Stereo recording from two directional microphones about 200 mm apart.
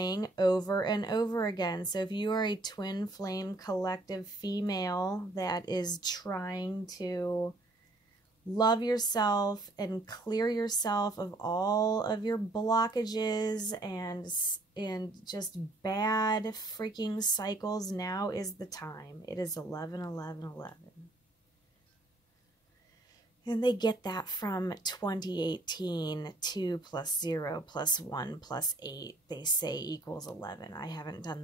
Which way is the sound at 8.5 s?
20° left (ahead or behind).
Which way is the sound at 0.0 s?
20° left (ahead or behind).